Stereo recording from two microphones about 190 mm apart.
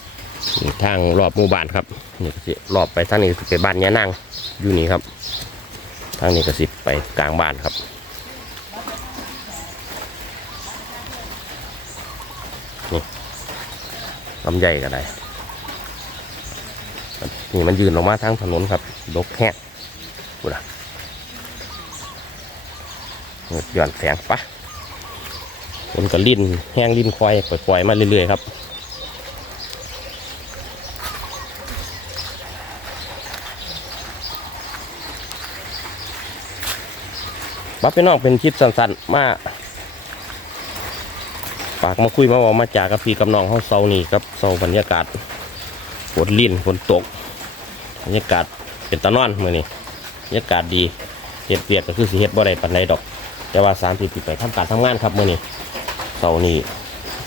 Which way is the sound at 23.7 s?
15° left (ahead or behind).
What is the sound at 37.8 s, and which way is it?
Speech, 30° left (ahead or behind).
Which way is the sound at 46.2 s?
35° left (ahead or behind).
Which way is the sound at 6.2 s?
25° left (ahead or behind).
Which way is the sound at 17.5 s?
20° left (ahead or behind).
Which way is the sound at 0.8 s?
45° left (ahead or behind).